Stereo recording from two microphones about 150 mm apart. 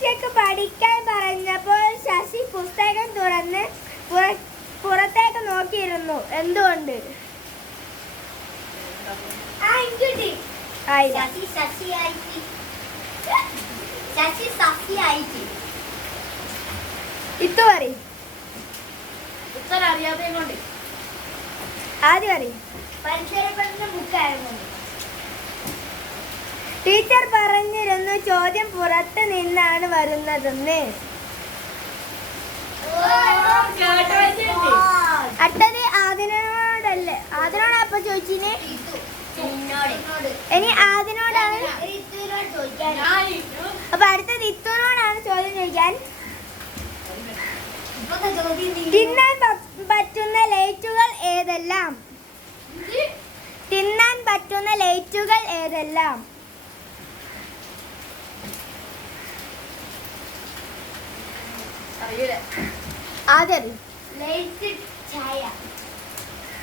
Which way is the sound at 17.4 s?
15° left (ahead or behind).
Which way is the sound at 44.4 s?
15° left (ahead or behind).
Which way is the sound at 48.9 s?
10° left (ahead or behind).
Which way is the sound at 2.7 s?
15° left (ahead or behind).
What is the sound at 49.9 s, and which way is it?
Child singing, 15° left (ahead or behind).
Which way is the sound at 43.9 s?
15° left (ahead or behind).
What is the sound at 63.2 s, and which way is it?
A child's voice, 25° left (ahead or behind).